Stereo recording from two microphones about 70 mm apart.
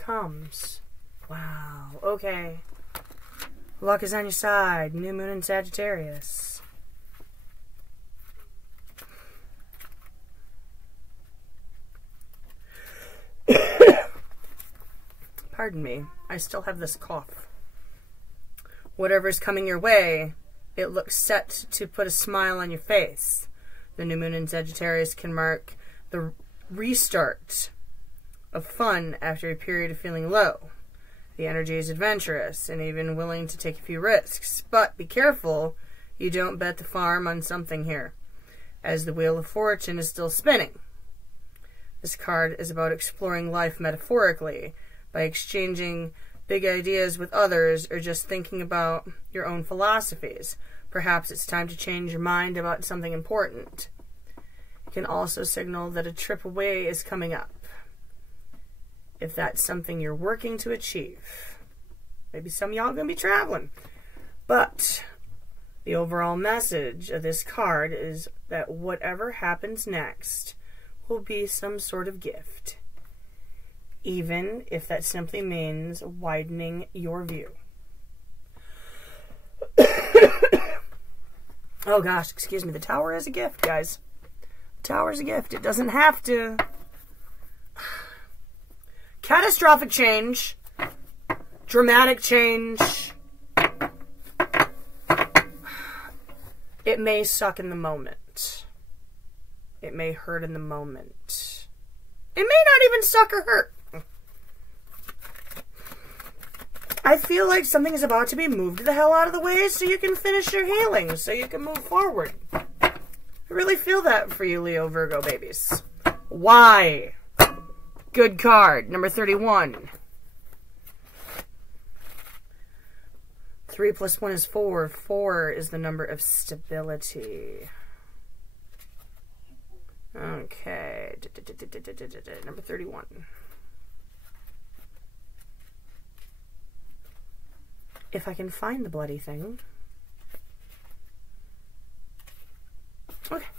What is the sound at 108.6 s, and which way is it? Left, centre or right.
Speech, centre.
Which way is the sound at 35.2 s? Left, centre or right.
Centre.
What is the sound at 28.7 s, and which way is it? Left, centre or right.
Speech, right.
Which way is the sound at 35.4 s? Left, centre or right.
Right.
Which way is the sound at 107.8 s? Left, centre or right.
Right.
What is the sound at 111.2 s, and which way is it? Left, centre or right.
Speech, left.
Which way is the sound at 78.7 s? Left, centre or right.
Right.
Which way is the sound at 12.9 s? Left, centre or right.
Right.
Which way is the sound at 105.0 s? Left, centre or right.
Centre.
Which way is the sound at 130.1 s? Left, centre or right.
Right.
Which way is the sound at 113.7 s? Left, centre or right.
Right.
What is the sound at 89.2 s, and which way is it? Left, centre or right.
A woman's voice, right.